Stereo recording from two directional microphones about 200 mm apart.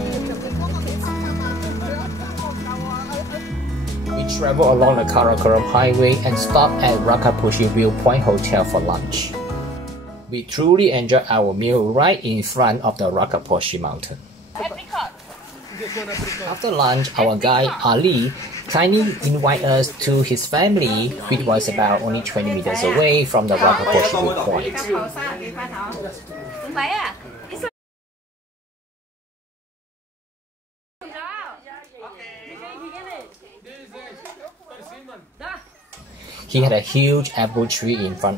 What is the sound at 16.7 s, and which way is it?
Speech, 20° right (ahead or behind).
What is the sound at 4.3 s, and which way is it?
Speech, 20° right (ahead or behind).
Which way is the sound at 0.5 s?
15° left (ahead or behind).